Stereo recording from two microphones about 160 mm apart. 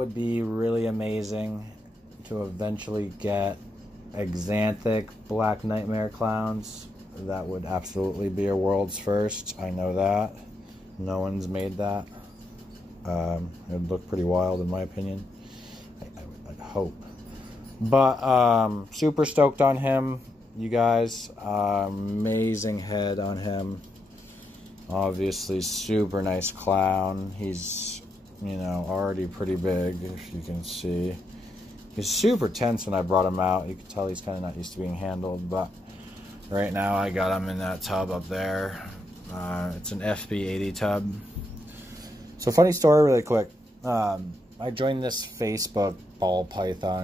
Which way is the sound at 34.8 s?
5° right (ahead or behind).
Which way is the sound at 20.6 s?
Centre (ahead or behind).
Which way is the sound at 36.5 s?
10° right (ahead or behind).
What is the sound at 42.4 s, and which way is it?
Speech, 20° right (ahead or behind).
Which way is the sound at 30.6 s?
Centre (ahead or behind).